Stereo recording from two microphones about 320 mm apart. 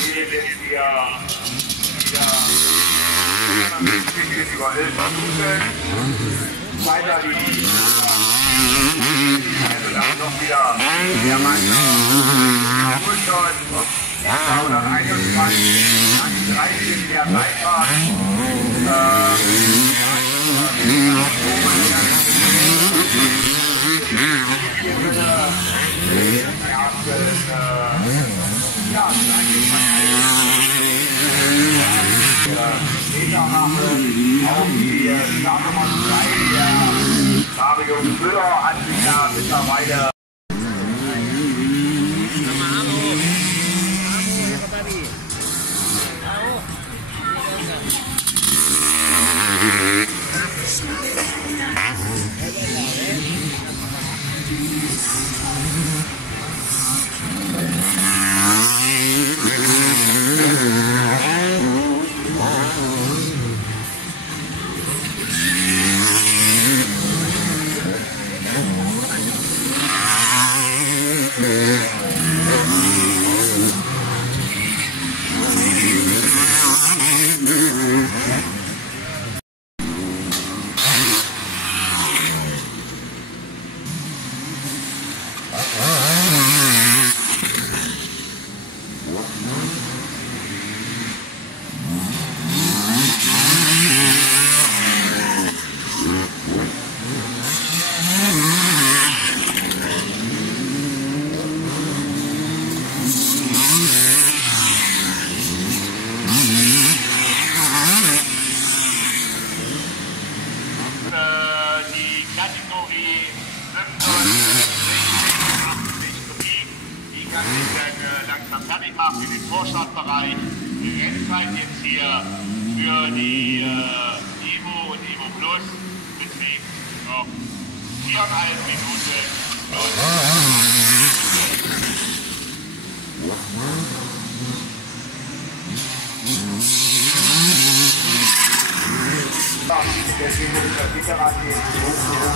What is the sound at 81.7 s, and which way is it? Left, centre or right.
Vehicle, centre.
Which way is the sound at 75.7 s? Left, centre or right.
Left.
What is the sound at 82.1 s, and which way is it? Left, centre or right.
Vehicle, left.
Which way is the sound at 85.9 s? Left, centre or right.
Centre.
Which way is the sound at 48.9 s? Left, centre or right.
Centre.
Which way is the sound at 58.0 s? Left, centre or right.
Centre.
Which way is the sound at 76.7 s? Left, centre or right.
Centre.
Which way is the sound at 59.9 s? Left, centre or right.
Left.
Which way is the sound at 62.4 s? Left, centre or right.
Left.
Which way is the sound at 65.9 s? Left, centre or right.
Centre.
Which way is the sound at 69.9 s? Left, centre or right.
Centre.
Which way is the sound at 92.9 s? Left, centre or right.
Centre.